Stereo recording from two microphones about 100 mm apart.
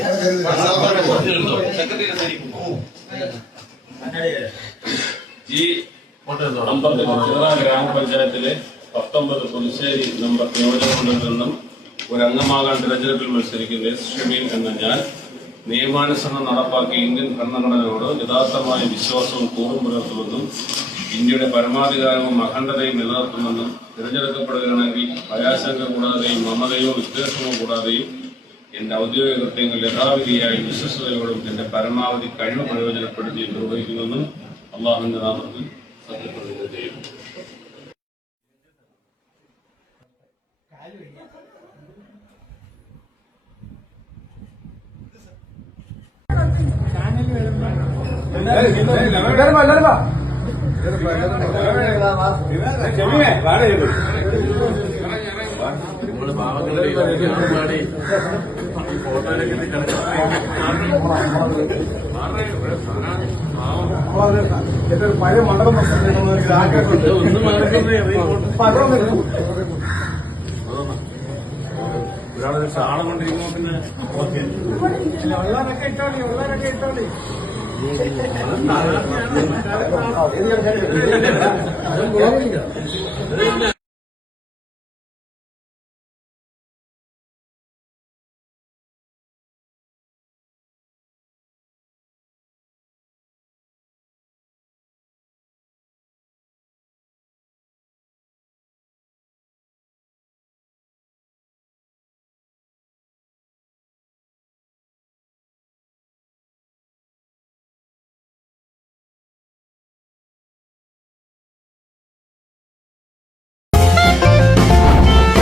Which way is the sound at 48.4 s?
20° left (ahead or behind).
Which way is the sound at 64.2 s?
20° left (ahead or behind).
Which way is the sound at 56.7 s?
15° left (ahead or behind).